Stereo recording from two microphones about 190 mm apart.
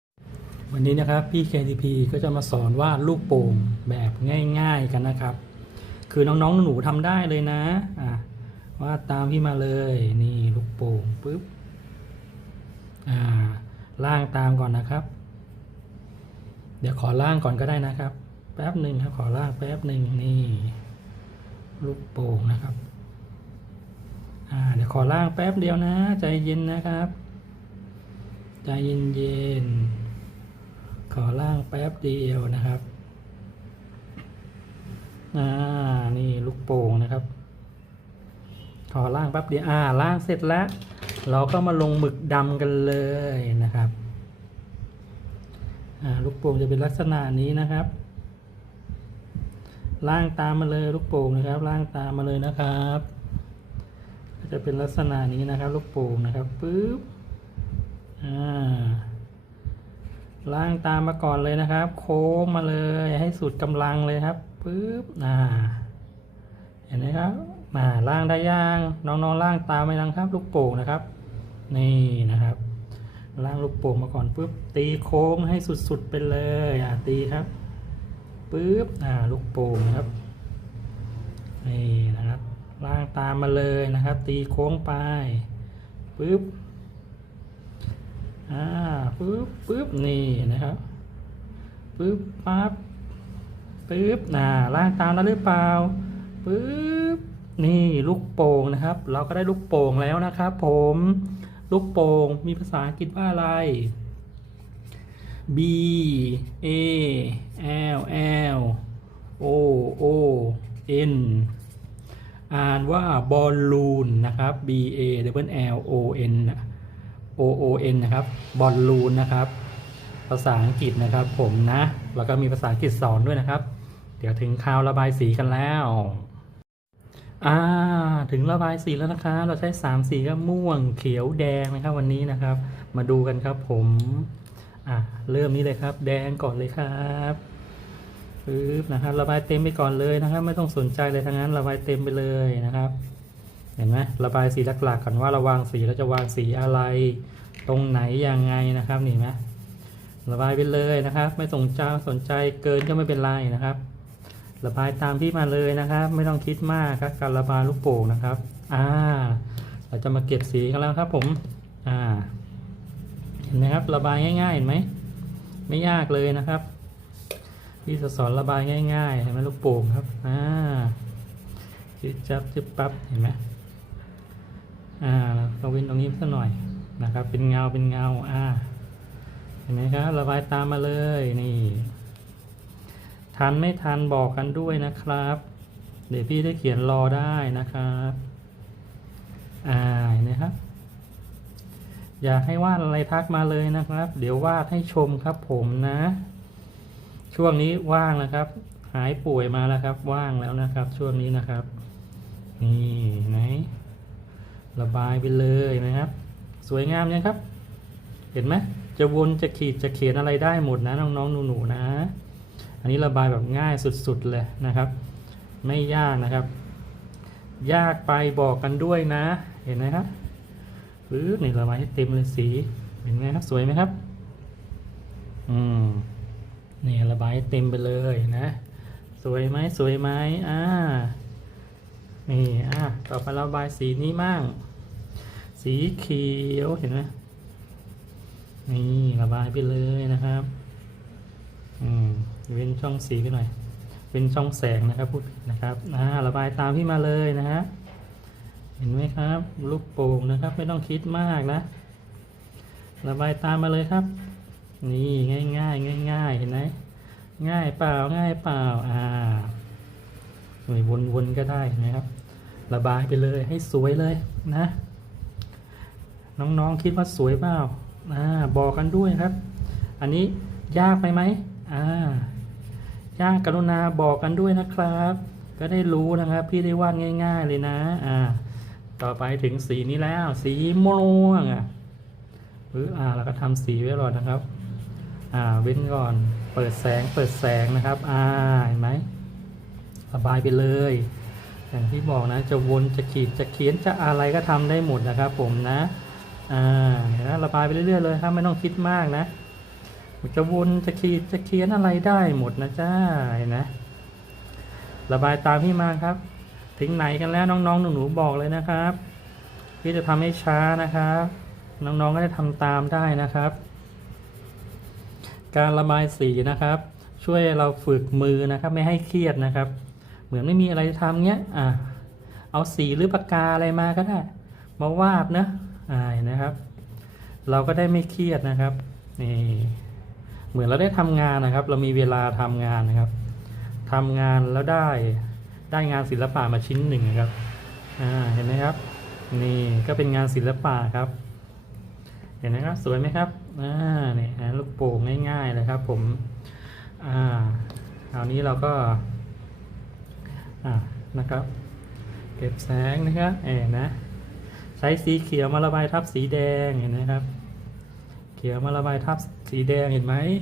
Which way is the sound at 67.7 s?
20° right (ahead or behind).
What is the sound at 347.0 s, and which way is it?
Speech, 10° right (ahead or behind).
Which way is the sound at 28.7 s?
25° right (ahead or behind).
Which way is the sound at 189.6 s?
20° right (ahead or behind).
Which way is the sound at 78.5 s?
20° right (ahead or behind).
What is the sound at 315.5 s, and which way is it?
A man's voice, 20° right (ahead or behind).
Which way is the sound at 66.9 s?
20° right (ahead or behind).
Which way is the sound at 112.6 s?
35° right (ahead or behind).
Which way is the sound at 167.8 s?
20° right (ahead or behind).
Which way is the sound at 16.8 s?
35° right (ahead or behind).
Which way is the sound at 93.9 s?
20° right (ahead or behind).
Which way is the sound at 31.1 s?
25° right (ahead or behind).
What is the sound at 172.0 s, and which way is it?
Speech, 20° right (ahead or behind).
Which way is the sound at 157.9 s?
15° right (ahead or behind).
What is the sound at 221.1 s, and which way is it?
Speech, 20° right (ahead or behind).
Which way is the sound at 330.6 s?
20° right (ahead or behind).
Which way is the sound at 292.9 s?
20° right (ahead or behind).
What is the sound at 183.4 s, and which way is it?
Speech, 20° right (ahead or behind).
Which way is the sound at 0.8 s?
20° right (ahead or behind).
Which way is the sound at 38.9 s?
20° right (ahead or behind).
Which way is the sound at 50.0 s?
20° right (ahead or behind).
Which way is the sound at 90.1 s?
20° right (ahead or behind).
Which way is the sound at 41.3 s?
Centre (ahead or behind).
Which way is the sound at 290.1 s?
20° right (ahead or behind).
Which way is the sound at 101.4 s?
25° right (ahead or behind).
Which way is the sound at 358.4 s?
20° right (ahead or behind).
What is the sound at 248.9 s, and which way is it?
Speech, 25° right (ahead or behind).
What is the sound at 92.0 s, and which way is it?
Speech, 25° right (ahead or behind).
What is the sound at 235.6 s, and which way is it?
Speech, 20° right (ahead or behind).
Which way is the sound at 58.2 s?
20° right (ahead or behind).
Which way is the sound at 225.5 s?
40° right (ahead or behind).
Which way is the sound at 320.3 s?
20° right (ahead or behind).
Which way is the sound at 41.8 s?
Centre (ahead or behind).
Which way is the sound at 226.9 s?
30° right (ahead or behind).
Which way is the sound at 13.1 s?
30° right (ahead or behind).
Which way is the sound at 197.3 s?
25° right (ahead or behind).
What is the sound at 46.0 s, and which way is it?
Speech, 20° right (ahead or behind).